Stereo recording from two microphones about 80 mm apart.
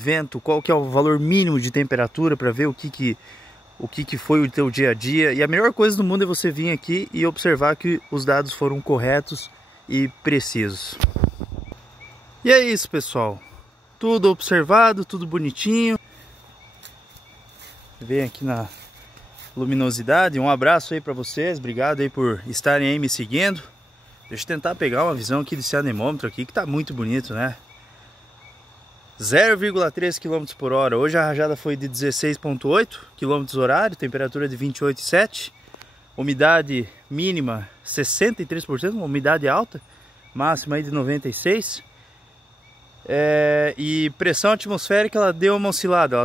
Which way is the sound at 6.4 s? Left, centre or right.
Left.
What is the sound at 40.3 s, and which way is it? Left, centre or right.
Speech, right.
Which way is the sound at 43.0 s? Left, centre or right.
Centre.